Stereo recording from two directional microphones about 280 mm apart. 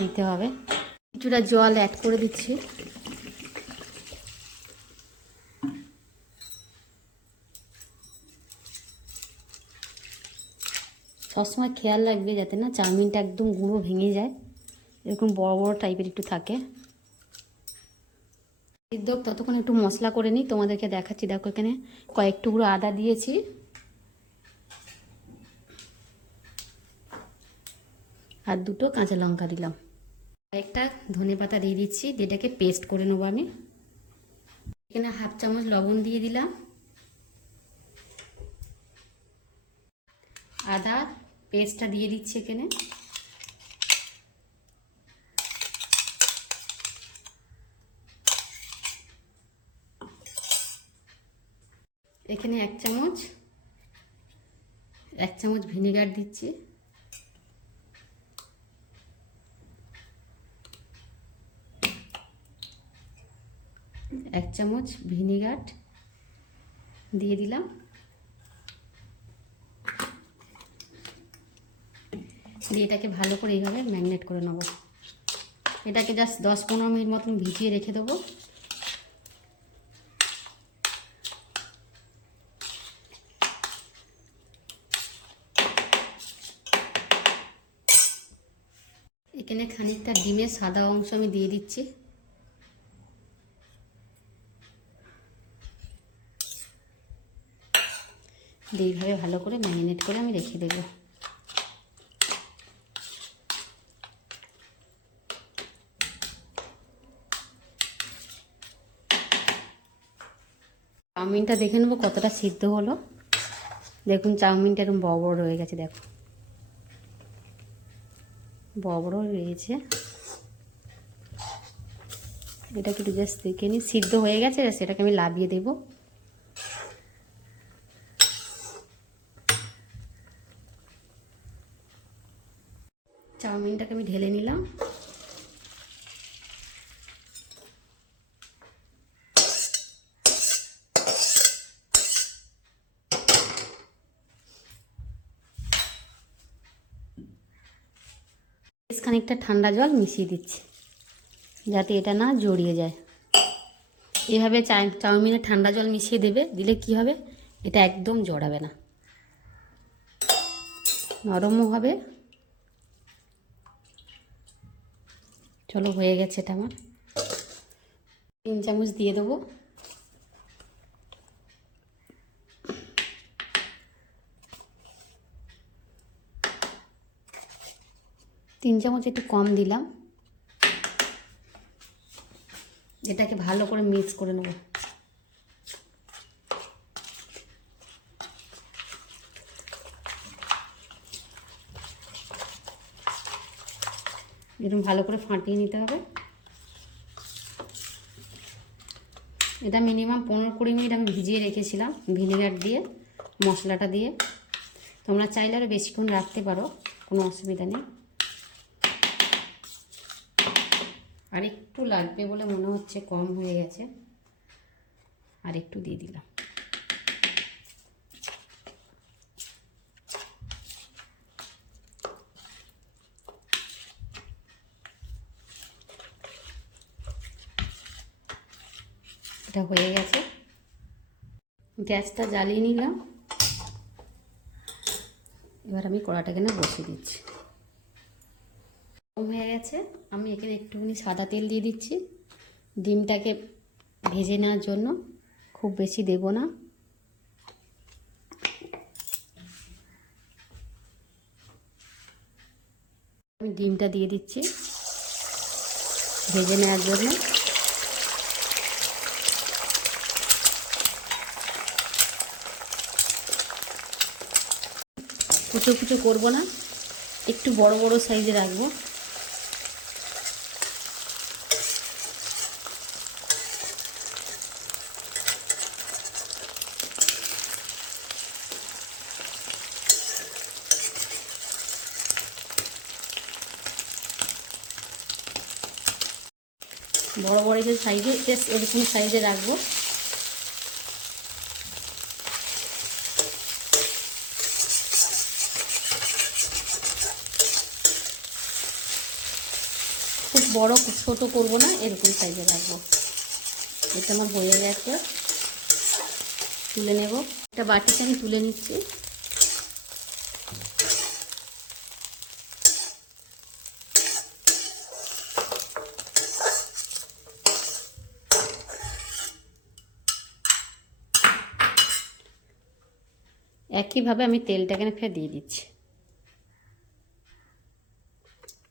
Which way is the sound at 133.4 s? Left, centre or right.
Right.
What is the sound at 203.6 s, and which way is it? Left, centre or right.
Speech, left.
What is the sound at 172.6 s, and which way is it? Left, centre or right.
Finger snapping, centre.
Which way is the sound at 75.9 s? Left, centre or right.
Left.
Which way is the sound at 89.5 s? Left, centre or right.
Left.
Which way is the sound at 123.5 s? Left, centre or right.
Centre.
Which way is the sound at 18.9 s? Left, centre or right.
Centre.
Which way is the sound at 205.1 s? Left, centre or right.
Left.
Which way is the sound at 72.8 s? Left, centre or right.
Left.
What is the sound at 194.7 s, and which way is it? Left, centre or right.
Speech, left.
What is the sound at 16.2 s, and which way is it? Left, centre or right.
A woman's voice, centre.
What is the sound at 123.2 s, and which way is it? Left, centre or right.
A woman's voice, centre.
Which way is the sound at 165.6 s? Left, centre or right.
Right.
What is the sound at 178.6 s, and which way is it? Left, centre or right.
A woman's voice, centre.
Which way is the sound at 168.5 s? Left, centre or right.
Centre.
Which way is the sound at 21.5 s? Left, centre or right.
Centre.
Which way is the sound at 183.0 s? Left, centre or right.
Left.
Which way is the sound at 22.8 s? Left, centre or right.
Right.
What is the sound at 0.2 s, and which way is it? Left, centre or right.
Speech, centre.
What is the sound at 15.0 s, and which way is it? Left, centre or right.
A woman's voice, right.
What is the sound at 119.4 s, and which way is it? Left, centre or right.
Dishes, centre.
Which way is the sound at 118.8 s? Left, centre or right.
Centre.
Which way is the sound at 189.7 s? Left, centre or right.
Centre.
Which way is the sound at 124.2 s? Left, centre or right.
Centre.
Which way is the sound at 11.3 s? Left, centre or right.
Centre.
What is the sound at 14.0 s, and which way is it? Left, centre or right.
Speech, centre.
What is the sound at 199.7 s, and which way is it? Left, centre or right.
Speech, left.